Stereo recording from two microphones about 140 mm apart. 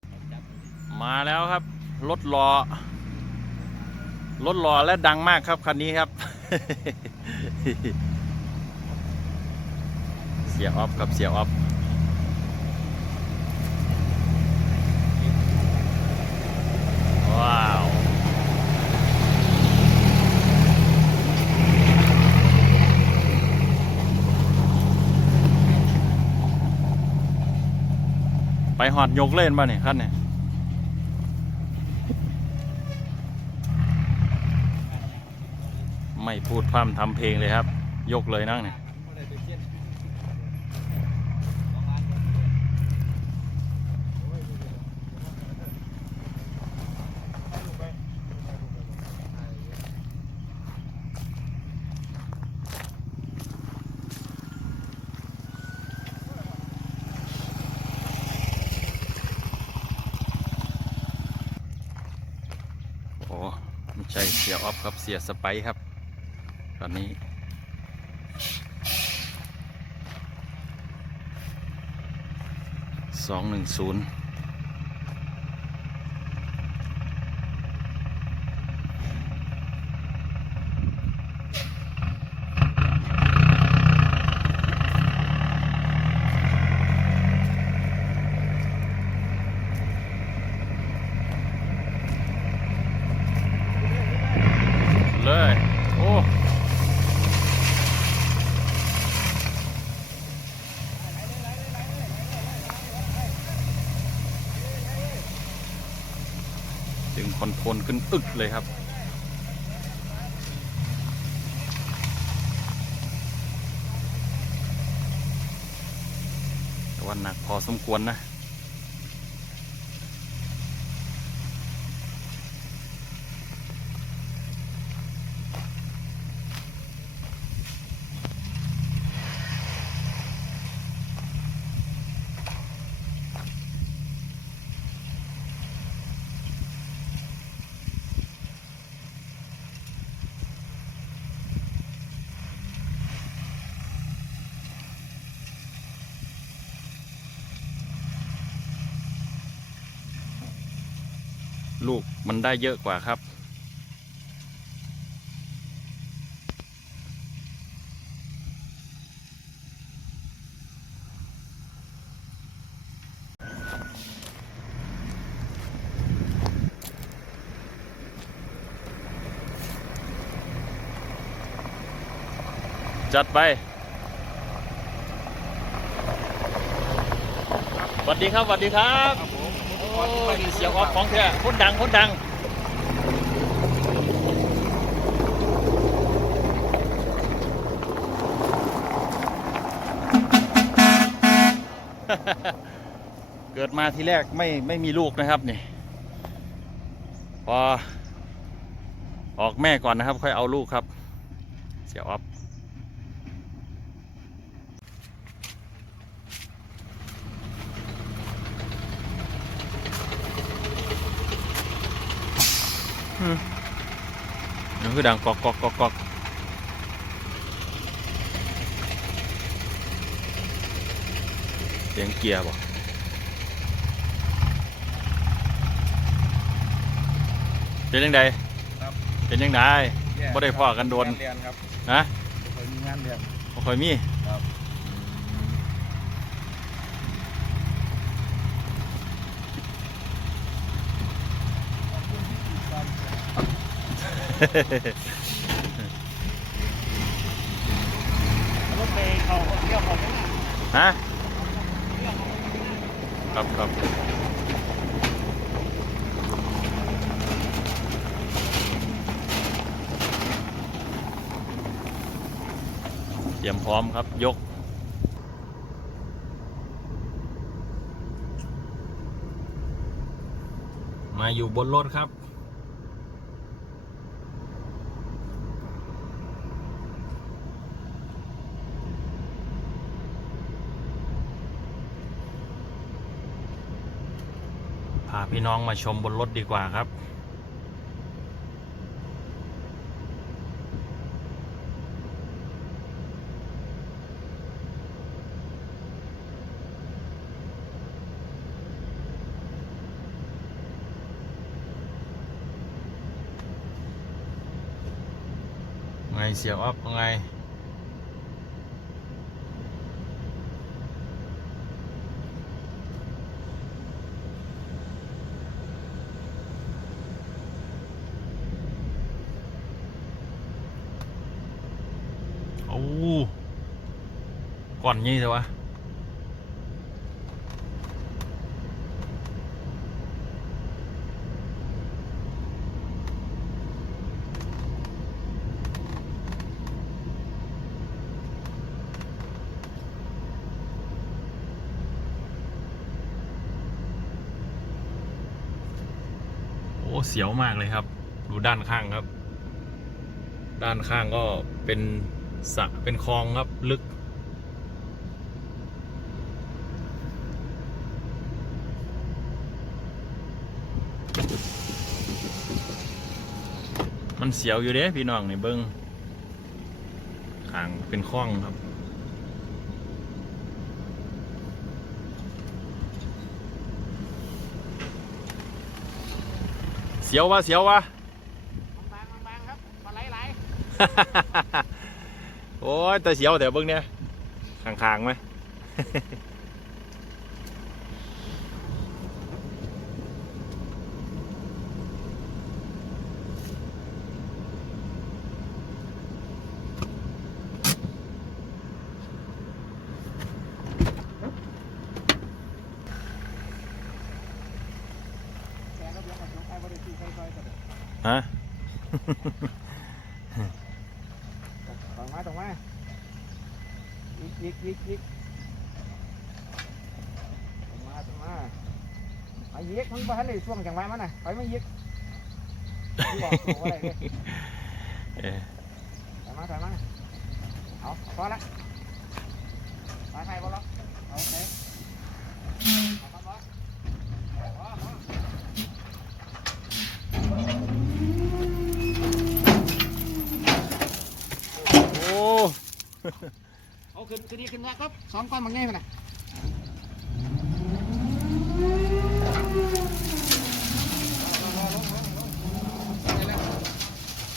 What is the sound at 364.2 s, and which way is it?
Speech, 5° right (ahead or behind).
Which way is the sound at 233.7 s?
Centre (ahead or behind).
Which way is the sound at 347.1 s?
10° right (ahead or behind).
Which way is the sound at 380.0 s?
10° left (ahead or behind).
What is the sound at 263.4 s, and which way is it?
Speech, centre (ahead or behind).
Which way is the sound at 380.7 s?
10° left (ahead or behind).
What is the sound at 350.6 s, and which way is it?
Speech, centre (ahead or behind).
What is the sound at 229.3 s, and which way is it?
Speech, centre (ahead or behind).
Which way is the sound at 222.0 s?
Centre (ahead or behind).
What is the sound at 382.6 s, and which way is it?
Speech, 10° left (ahead or behind).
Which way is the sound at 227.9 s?
Centre (ahead or behind).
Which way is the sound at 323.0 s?
Centre (ahead or behind).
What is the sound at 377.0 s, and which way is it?
Speech, 10° left (ahead or behind).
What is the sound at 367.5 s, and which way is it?
Speech, 5° left (ahead or behind).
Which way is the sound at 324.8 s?
5° left (ahead or behind).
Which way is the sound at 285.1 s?
5° left (ahead or behind).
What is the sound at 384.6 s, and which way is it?
Speech, 10° left (ahead or behind).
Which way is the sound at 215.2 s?
5° right (ahead or behind).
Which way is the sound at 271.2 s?
40° right (ahead or behind).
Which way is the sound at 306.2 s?
25° left (ahead or behind).